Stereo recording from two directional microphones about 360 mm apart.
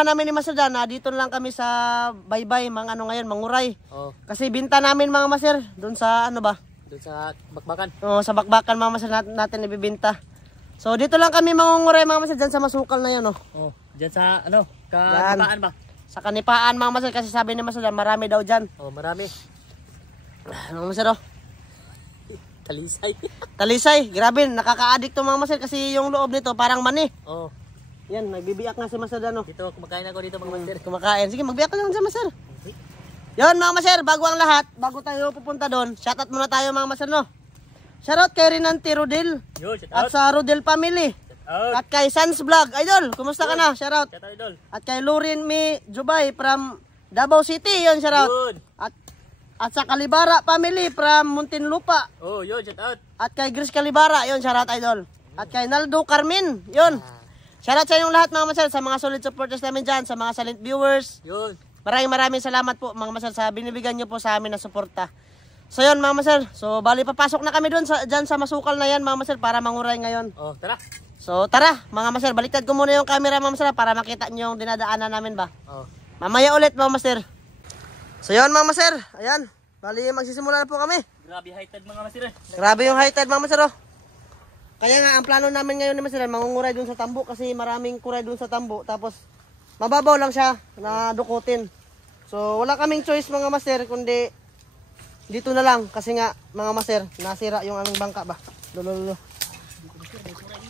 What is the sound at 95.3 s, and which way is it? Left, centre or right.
Speech, centre.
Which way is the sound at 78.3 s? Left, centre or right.
Centre.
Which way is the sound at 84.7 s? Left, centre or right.
Centre.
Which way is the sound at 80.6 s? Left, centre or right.
Centre.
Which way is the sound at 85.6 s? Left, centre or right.
Centre.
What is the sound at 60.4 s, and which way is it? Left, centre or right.
Speech, centre.